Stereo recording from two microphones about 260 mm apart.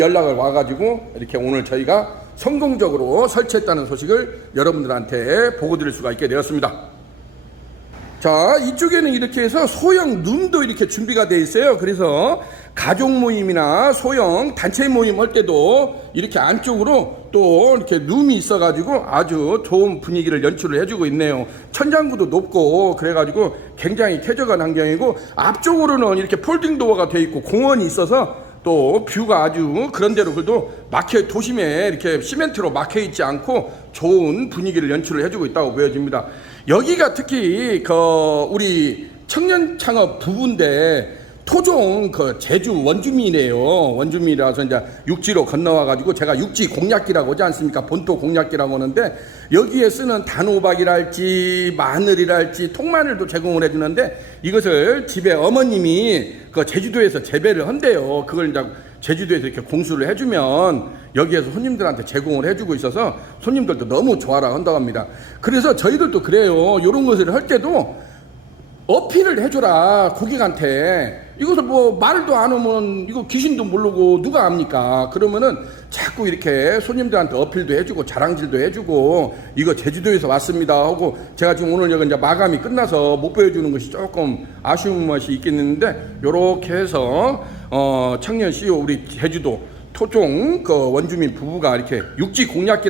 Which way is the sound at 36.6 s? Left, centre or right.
Centre.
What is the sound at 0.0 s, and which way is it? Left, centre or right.
A man's voice, centre.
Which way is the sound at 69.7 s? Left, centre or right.
Centre.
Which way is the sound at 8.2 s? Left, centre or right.
Centre.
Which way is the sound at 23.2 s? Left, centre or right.
Centre.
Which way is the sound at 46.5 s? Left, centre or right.
Centre.